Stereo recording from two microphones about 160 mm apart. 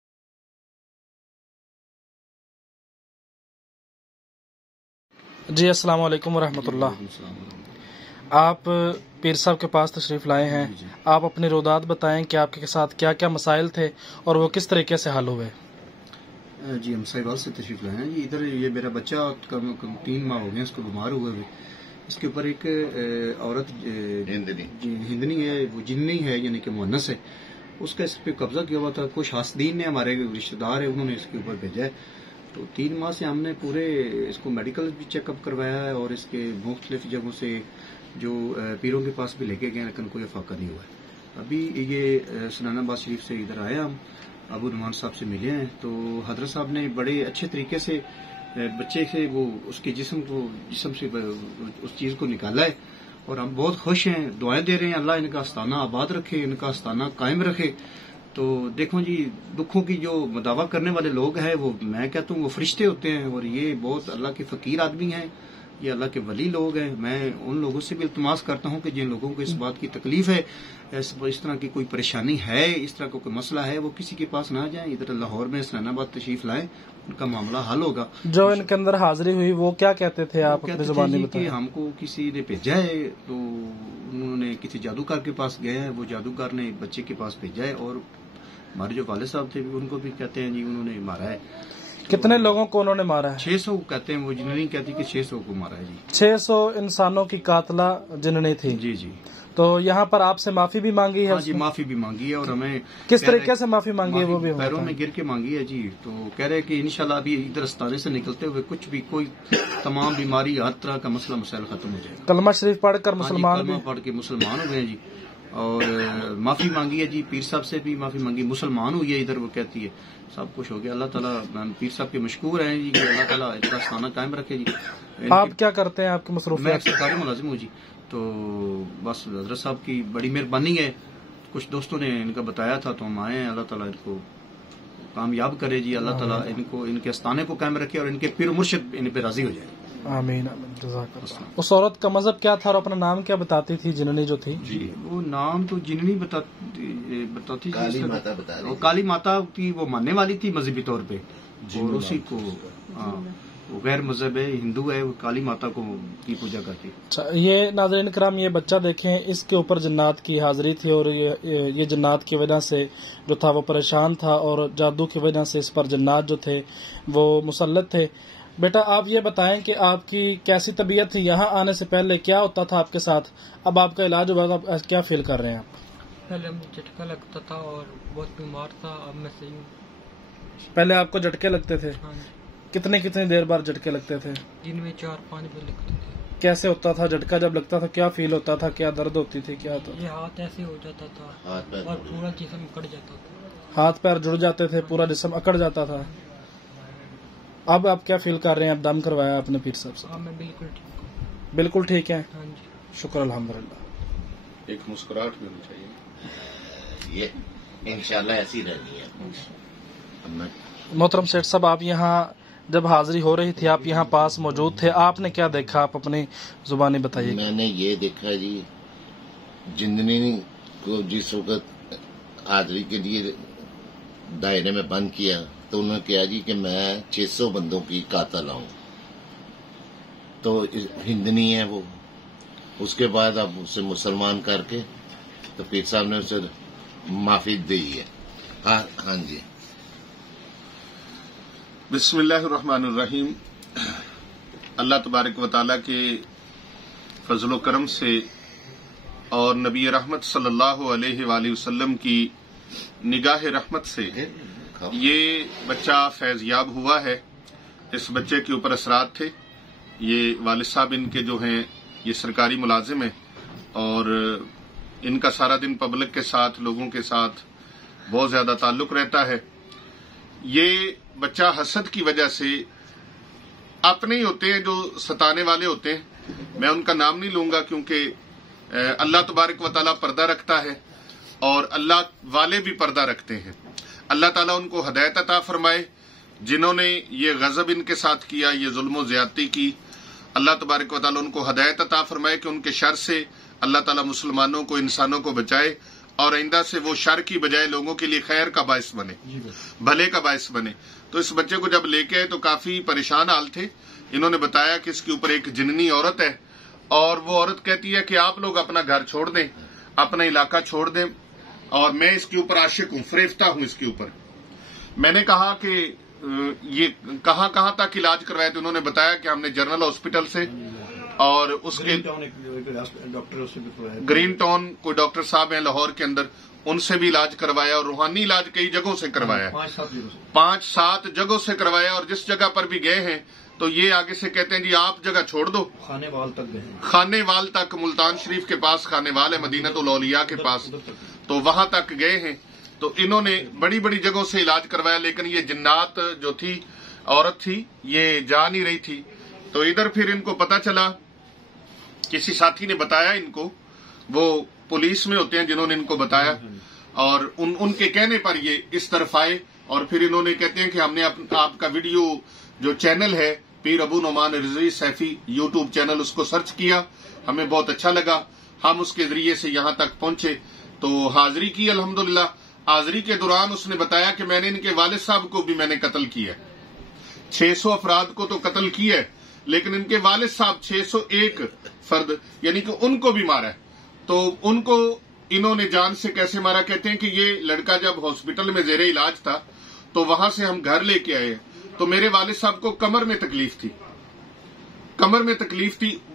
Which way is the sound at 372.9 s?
Centre (ahead or behind).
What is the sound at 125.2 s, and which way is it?
Speech, 15° left (ahead or behind).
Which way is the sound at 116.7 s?
Centre (ahead or behind).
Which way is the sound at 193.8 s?
25° left (ahead or behind).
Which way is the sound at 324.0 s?
10° left (ahead or behind).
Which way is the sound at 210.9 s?
5° left (ahead or behind).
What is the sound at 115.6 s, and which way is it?
Speech, centre (ahead or behind).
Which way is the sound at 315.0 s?
30° left (ahead or behind).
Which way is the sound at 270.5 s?
5° left (ahead or behind).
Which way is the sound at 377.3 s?
Centre (ahead or behind).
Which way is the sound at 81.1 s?
5° right (ahead or behind).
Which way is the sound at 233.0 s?
40° right (ahead or behind).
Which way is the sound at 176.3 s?
10° right (ahead or behind).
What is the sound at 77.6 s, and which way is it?
Speech, centre (ahead or behind).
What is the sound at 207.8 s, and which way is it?
A man's voice, 50° left (ahead or behind).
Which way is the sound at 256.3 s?
Centre (ahead or behind).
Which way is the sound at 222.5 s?
30° right (ahead or behind).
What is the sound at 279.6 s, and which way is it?
A man's voice, centre (ahead or behind).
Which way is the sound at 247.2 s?
Centre (ahead or behind).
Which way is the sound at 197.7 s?
25° left (ahead or behind).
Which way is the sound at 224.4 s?
40° right (ahead or behind).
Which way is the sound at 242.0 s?
Centre (ahead or behind).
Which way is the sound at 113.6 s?
5° right (ahead or behind).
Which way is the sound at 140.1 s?
15° left (ahead or behind).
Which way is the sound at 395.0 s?
10° right (ahead or behind).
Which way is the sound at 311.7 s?
50° left (ahead or behind).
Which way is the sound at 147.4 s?
5° left (ahead or behind).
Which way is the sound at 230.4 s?
35° right (ahead or behind).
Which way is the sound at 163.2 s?
25° left (ahead or behind).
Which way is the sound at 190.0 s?
Centre (ahead or behind).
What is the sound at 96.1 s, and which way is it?
Speech, 15° left (ahead or behind).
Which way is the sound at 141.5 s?
25° left (ahead or behind).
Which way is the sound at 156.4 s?
25° left (ahead or behind).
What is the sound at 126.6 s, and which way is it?
A man's voice, centre (ahead or behind).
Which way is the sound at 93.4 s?
Centre (ahead or behind).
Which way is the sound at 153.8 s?
10° left (ahead or behind).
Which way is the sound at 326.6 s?
Centre (ahead or behind).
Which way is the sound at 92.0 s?
15° left (ahead or behind).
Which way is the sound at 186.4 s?
20° left (ahead or behind).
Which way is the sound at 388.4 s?
10° right (ahead or behind).